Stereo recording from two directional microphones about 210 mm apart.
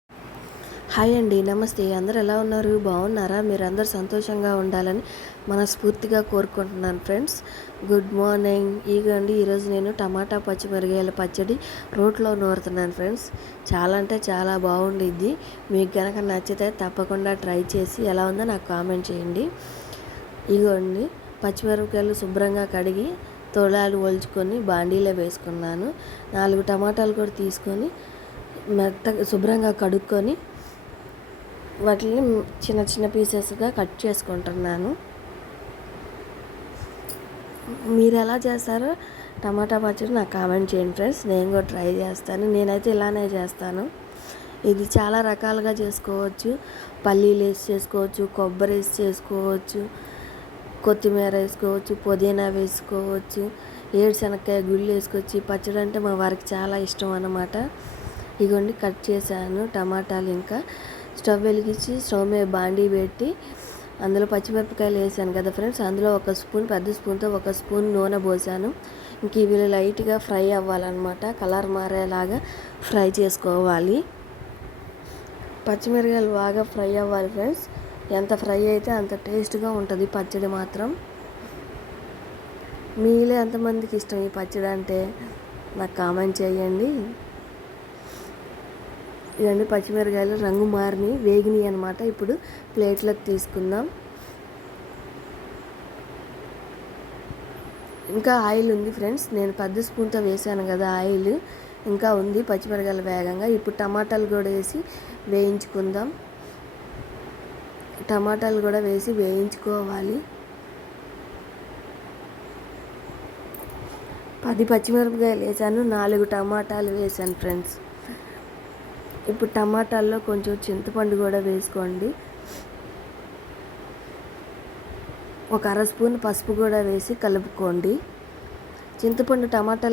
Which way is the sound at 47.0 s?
25° left (ahead or behind).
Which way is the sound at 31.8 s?
25° left (ahead or behind).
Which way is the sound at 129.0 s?
15° left (ahead or behind).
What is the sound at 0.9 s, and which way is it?
A woman's voice, 30° left (ahead or behind).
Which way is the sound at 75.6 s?
35° left (ahead or behind).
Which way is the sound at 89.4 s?
10° left (ahead or behind).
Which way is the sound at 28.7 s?
30° left (ahead or behind).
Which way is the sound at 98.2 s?
15° left (ahead or behind).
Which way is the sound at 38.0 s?
30° left (ahead or behind).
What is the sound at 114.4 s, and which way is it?
A woman's voice, 10° left (ahead or behind).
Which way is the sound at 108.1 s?
15° left (ahead or behind).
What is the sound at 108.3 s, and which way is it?
A woman's voice, 15° left (ahead or behind).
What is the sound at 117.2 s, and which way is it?
Speech, 5° left (ahead or behind).